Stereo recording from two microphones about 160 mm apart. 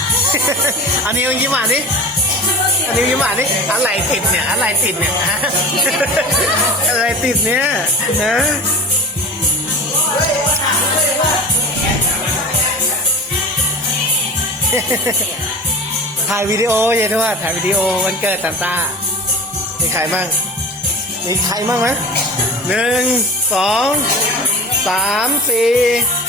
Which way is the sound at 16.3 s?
20° right (ahead or behind).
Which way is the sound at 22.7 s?
5° right (ahead or behind).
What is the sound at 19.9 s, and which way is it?
Speech, 15° right (ahead or behind).